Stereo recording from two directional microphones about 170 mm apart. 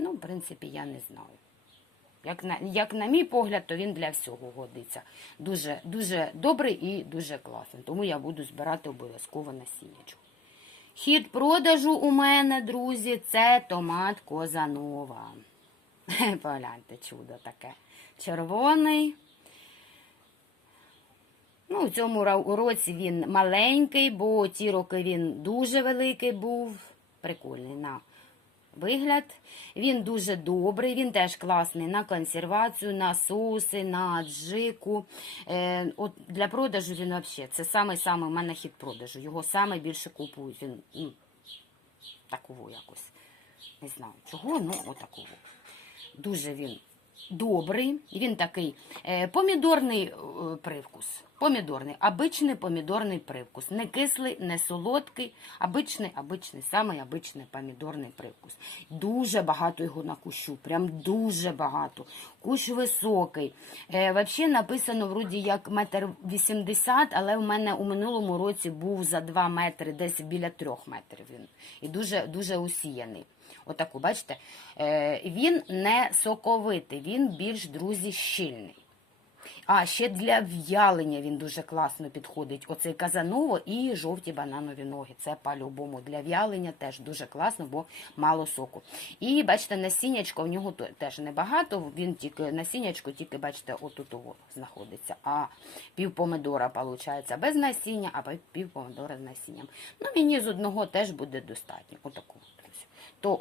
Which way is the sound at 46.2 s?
25° left (ahead or behind).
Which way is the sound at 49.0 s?
25° left (ahead or behind).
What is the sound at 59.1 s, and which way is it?
Speech, 15° left (ahead or behind).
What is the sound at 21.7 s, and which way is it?
Speech, 25° left (ahead or behind).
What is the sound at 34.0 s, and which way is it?
Speech, 20° left (ahead or behind).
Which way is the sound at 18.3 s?
25° left (ahead or behind).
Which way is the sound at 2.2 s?
30° left (ahead or behind).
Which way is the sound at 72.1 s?
20° left (ahead or behind).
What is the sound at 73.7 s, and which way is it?
A woman's voice, 25° left (ahead or behind).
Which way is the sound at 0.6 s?
25° left (ahead or behind).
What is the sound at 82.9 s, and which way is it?
Speech, 25° left (ahead or behind).